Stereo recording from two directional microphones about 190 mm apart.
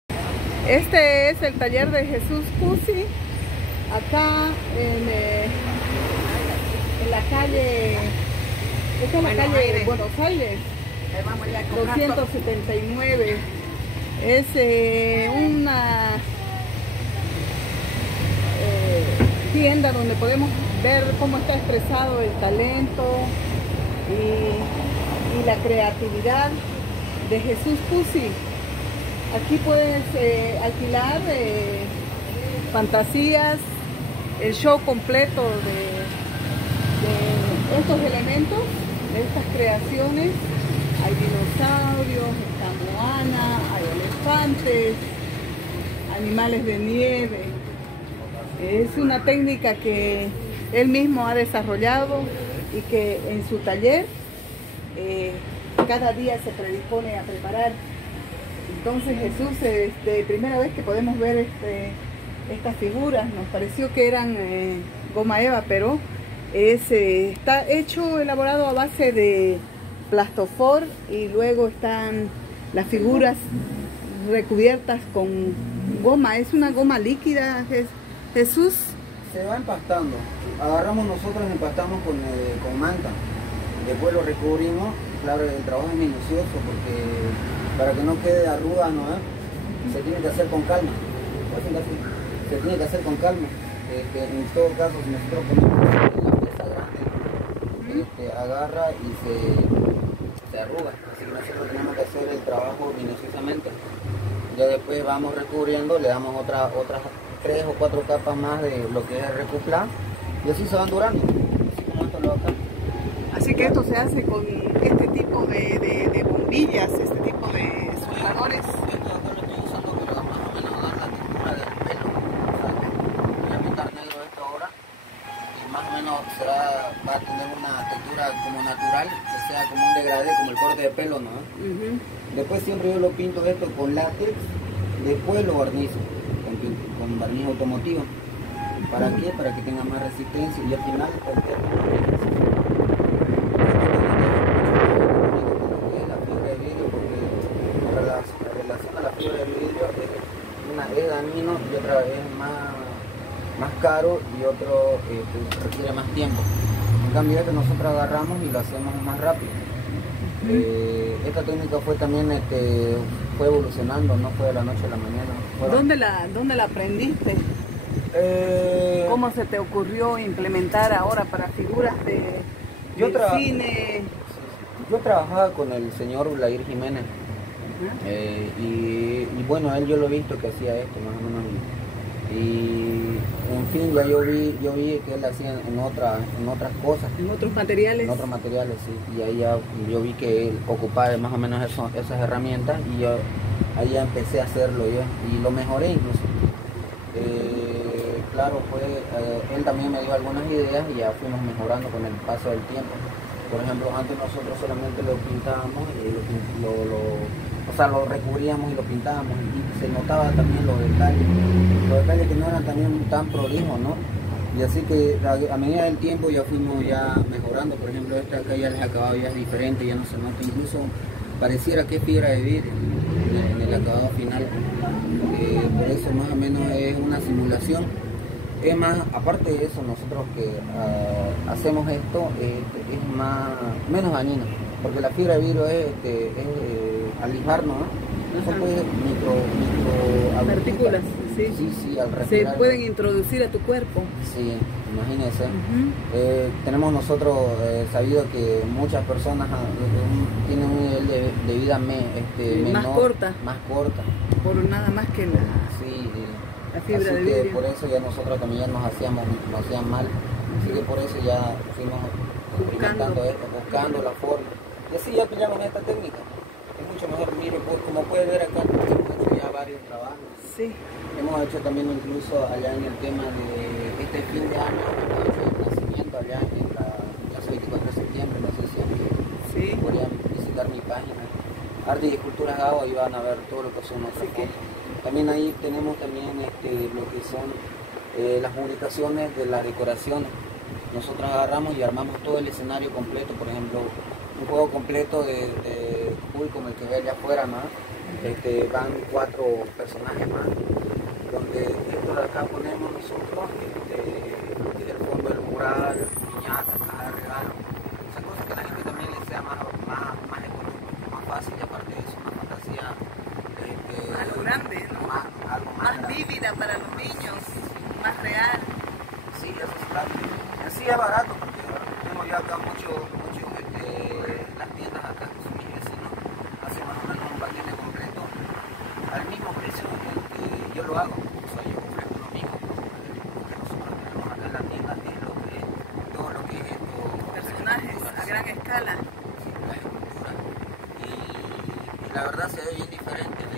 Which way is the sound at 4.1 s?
25° left (ahead or behind).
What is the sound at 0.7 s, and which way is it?
A woman's voice, centre (ahead or behind).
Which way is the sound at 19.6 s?
25° left (ahead or behind).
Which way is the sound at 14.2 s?
25° left (ahead or behind).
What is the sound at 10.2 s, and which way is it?
Speech, 30° left (ahead or behind).